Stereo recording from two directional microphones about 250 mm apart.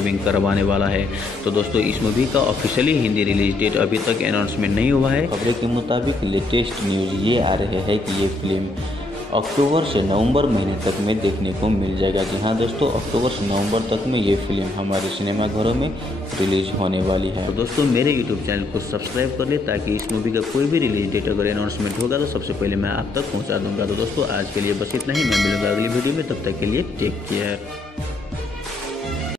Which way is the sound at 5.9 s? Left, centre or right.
Centre.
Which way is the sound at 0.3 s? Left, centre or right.
Centre.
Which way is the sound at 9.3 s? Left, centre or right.
Right.